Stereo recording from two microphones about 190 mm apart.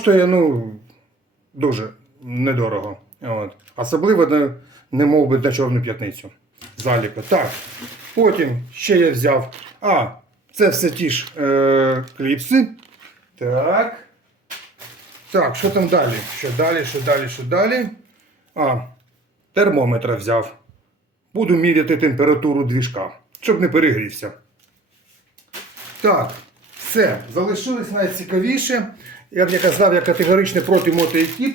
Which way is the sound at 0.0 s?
25° right (ahead or behind).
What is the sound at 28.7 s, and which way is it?
Speech, 45° right (ahead or behind).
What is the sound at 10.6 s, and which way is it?
Speech, 35° right (ahead or behind).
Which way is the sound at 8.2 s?
50° right (ahead or behind).